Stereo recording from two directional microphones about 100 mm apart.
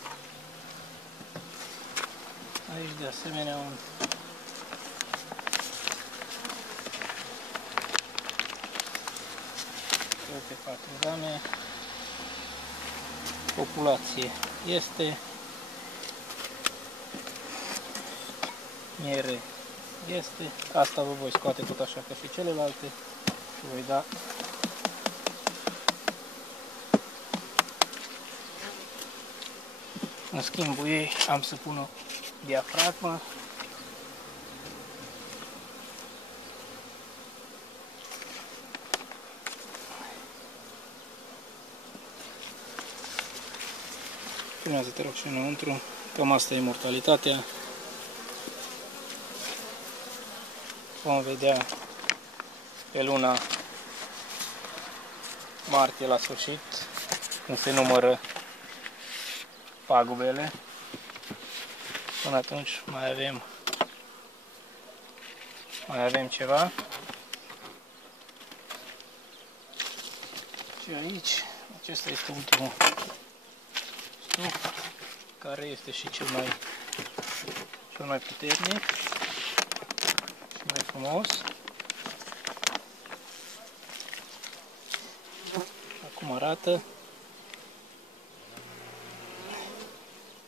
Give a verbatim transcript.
Aí de asemenea un toate patru rame. Populație este, miere este, asta vă voi scoate tot așa ca și celelalte și voi da în schimbul ei. Am să pun o diafragmă. Primează, te rog, și înăuntru. Cam asta e mortalitatea. Vom vedea pe luna martie la sfârșit, când se numără pagubele. Până atunci mai avem mai avem ceva. Și aici, acesta este ultimul stuf, care este și cel mai cel mai puternic și mai frumos. Acum arată.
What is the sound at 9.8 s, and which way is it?
Bee, 10° left (ahead or behind).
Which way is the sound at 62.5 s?
10° right (ahead or behind).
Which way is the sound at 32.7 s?
15° right (ahead or behind).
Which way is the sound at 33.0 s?
30° right (ahead or behind).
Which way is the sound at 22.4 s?
35° right (ahead or behind).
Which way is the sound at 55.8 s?
60° right (ahead or behind).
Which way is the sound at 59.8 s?
20° right (ahead or behind).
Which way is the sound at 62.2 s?
30° right (ahead or behind).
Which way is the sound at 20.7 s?
30° right (ahead or behind).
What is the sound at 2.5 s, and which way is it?
Speech, 25° right (ahead or behind).